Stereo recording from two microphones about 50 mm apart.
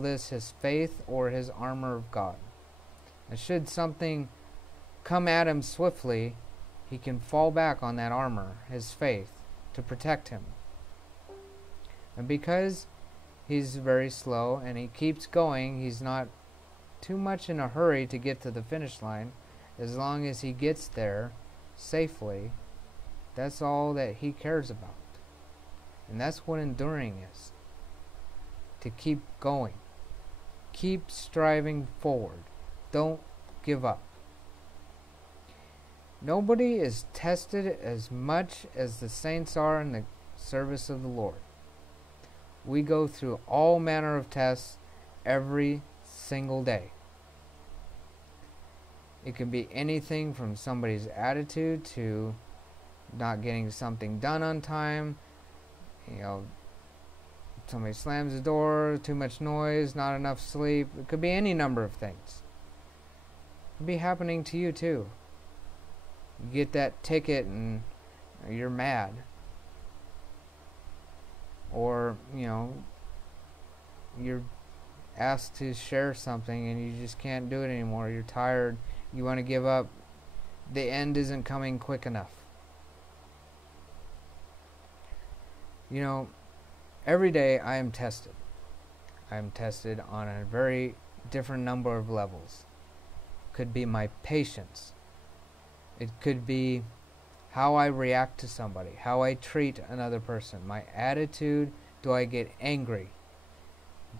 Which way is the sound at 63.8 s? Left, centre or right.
Centre.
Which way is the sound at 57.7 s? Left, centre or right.
Centre.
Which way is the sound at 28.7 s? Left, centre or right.
Centre.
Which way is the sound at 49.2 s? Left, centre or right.
Centre.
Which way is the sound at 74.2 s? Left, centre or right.
Centre.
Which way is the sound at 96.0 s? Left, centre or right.
Centre.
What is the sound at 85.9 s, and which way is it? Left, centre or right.
Speech, centre.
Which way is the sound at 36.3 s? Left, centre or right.
Centre.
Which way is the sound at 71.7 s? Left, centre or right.
Centre.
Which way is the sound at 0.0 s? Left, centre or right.
Centre.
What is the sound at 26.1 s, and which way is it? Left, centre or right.
Speech, centre.